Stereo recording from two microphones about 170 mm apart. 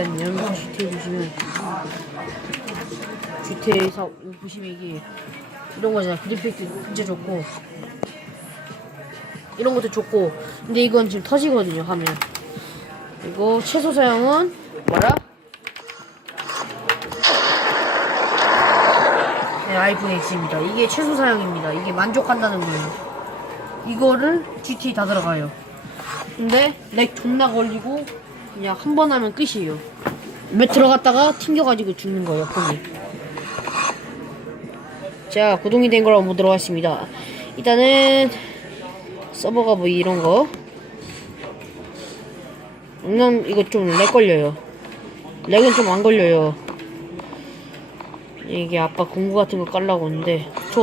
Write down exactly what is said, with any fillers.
여러분 지티에 보시면 지티에서 보시면 이게 이런 거잖아. 그래픽도 진짜 좋고 이런 것도 좋고, 근데 이건 지금 터지거든요 하면. 그리고 최소 사용은 뭐라? 네, 아이폰 X입니다. 이게 최소 사용입니다. 이게 만족한다는 거예요. 이거를 지티에 다 들어가요. 근데 렉 존나 걸리고 그냥 한 번 하면 끝이에요. 몇 들어갔다가 튕겨가지고 죽는 거예요. 거기. 자, 구동이 된 걸 한번 보도록 하겠습니다. 일단은 서버가 뭐 이런 거. 음, 이거 좀 렉 걸려요. 렉은 좀 안 걸려요. 이게 아빠 공구 같은 거 깔라고 했는데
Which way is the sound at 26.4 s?
35° right (ahead or behind).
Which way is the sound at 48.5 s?
Centre (ahead or behind).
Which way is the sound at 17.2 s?
20° right (ahead or behind).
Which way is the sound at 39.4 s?
5° left (ahead or behind).